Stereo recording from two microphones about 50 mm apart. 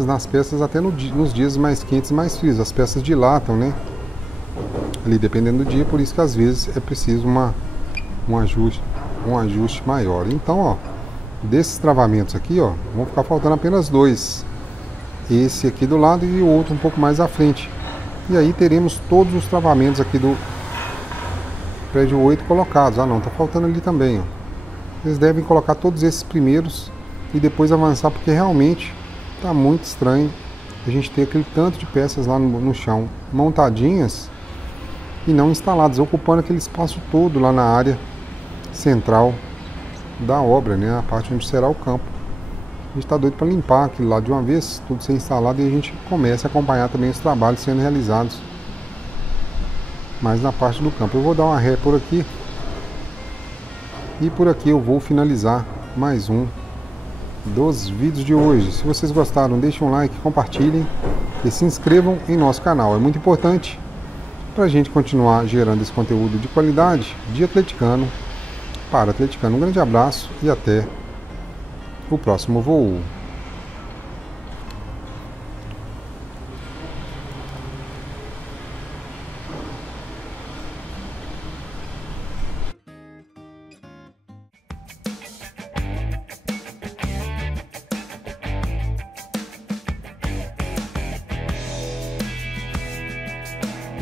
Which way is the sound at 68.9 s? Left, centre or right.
Centre.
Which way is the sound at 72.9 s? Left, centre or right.
Centre.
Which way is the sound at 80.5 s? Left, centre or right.
Left.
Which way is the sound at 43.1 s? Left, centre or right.
Centre.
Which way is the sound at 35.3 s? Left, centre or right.
Centre.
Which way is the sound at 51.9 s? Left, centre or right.
Left.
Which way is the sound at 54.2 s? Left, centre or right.
Centre.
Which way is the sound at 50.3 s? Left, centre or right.
Centre.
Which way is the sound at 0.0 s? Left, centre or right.
Centre.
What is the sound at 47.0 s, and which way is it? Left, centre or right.
Speech, centre.